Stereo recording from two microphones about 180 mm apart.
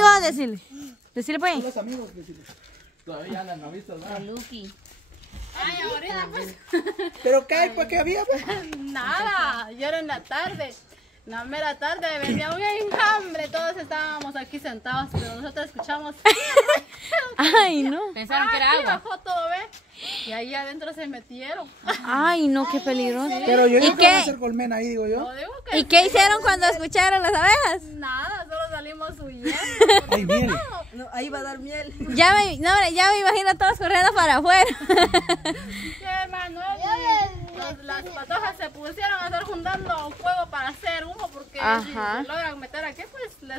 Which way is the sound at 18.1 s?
65° right (ahead or behind).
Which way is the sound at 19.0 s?
Centre (ahead or behind).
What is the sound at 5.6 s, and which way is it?
A woman's voice, 55° left (ahead or behind).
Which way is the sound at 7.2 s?
55° right (ahead or behind).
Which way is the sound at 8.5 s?
5° left (ahead or behind).